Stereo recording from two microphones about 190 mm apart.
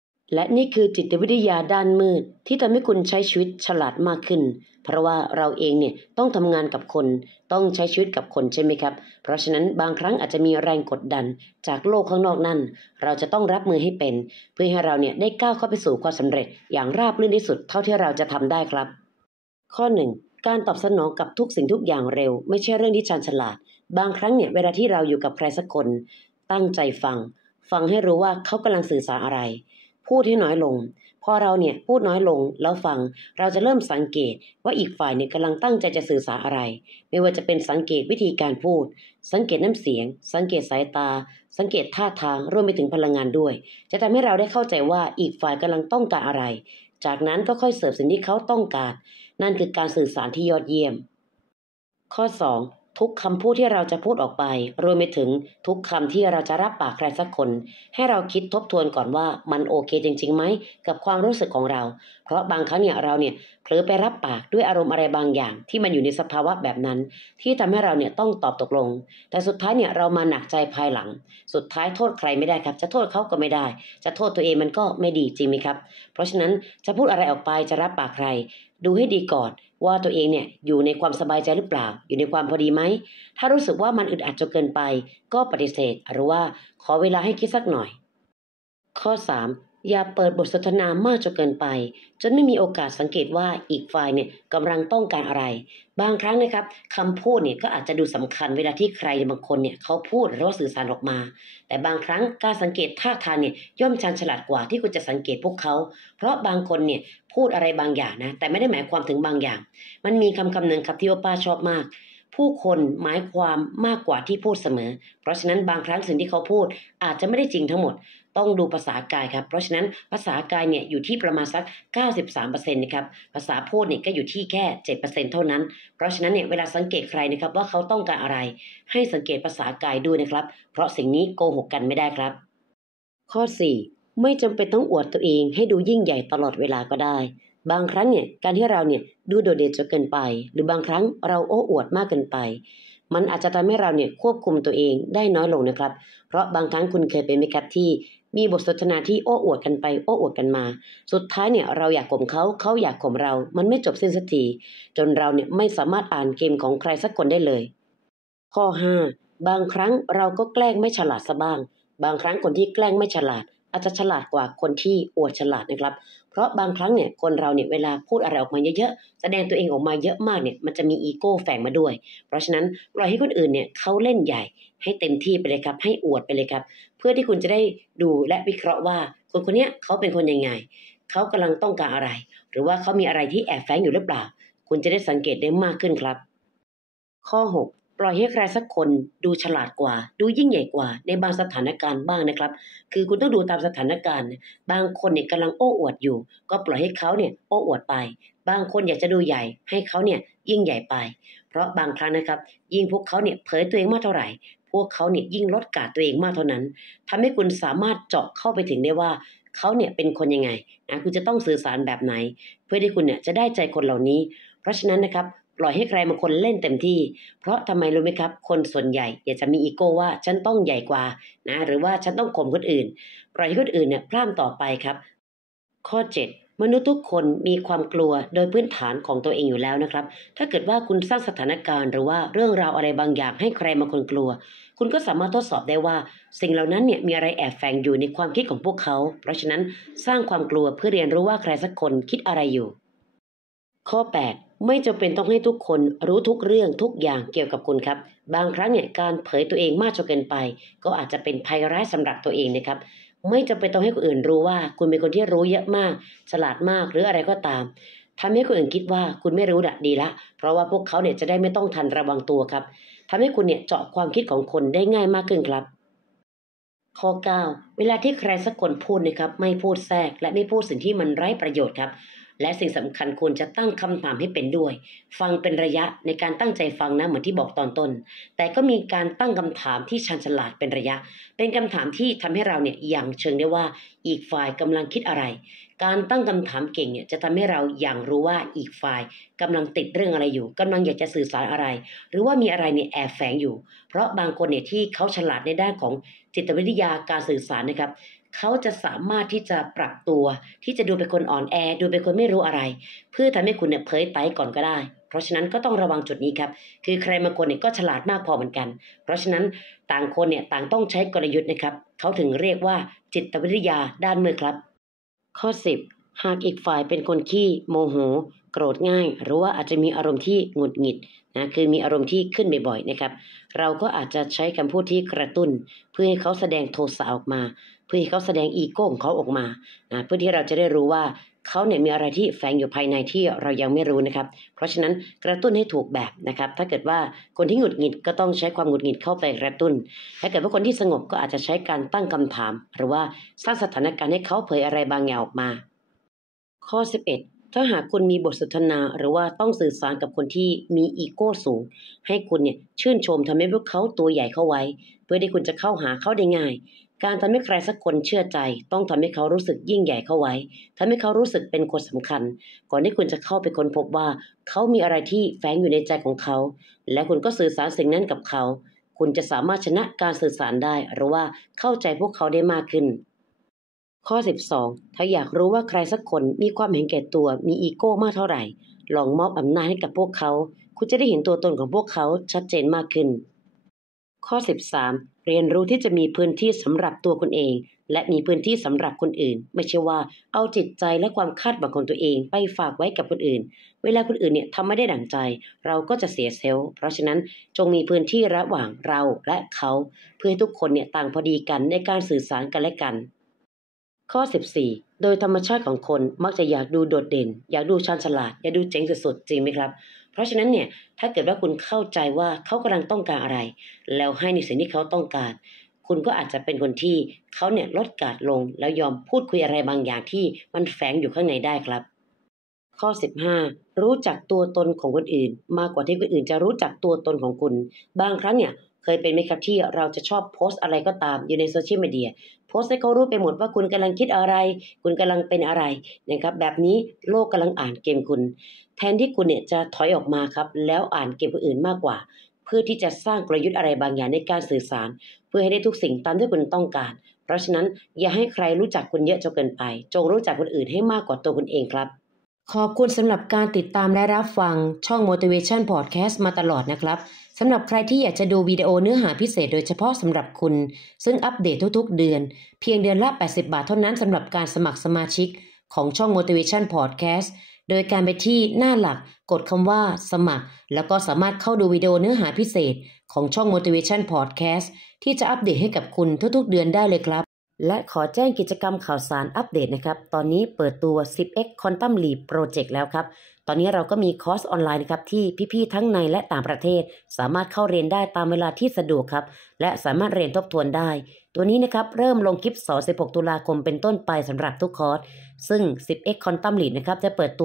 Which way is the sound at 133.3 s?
30° right (ahead or behind).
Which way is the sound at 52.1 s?
30° right (ahead or behind).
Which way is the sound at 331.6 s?
30° right (ahead or behind).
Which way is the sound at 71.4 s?
30° right (ahead or behind).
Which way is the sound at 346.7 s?
30° right (ahead or behind).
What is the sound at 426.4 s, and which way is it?
Speech, 30° right (ahead or behind).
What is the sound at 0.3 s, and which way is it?
Speech, 25° right (ahead or behind).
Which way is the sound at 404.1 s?
25° right (ahead or behind).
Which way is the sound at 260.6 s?
35° right (ahead or behind).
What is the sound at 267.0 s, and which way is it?
Speech, 35° right (ahead or behind).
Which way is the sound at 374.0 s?
25° right (ahead or behind).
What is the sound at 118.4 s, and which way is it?
Speech, 35° right (ahead or behind).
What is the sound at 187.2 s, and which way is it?
Speech, 35° right (ahead or behind).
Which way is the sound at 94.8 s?
30° right (ahead or behind).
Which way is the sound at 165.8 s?
25° right (ahead or behind).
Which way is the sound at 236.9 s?
35° right (ahead or behind).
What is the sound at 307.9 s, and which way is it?
A woman's voice, 35° right (ahead or behind).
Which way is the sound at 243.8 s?
35° right (ahead or behind).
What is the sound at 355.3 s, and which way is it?
Speech, 30° right (ahead or behind).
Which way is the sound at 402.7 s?
30° right (ahead or behind).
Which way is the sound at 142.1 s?
30° right (ahead or behind).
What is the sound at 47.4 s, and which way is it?
A woman's voice, 25° right (ahead or behind).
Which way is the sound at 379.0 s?
25° right (ahead or behind).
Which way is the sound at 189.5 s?
40° right (ahead or behind).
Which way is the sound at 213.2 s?
35° right (ahead or behind).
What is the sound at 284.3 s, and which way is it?
A woman's voice, 35° right (ahead or behind).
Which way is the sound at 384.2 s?
25° right (ahead or behind).